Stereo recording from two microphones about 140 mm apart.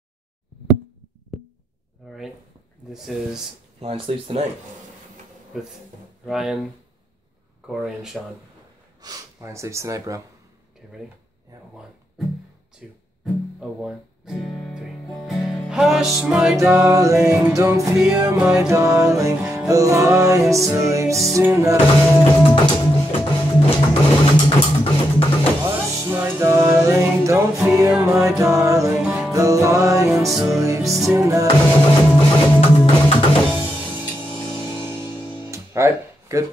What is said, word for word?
Alright, this is Lion Sleeps Tonight with Ryan, Corey, and Sean. Lion Sleeps Tonight, bro. Okay, ready? Yeah, one, two, oh, one, two, three. Hush, my darling, don't fear, my darling, the lion sleeps tonight. Hush, my darling, don't fear, my darling, the lion sleeps tonight. Alright, good.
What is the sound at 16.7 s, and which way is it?
Speech, 25° right (ahead or behind).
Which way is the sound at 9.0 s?
25° right (ahead or behind).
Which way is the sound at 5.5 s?
5° right (ahead or behind).